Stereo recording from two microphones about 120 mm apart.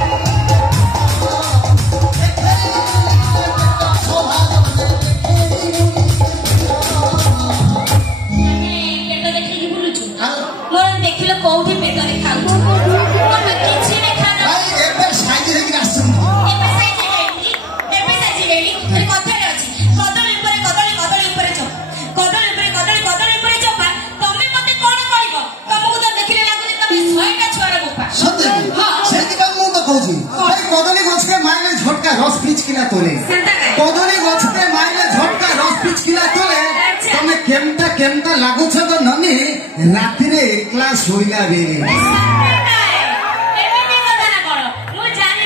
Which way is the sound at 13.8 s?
35° right (ahead or behind).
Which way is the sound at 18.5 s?
35° right (ahead or behind).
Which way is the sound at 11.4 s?
35° right (ahead or behind).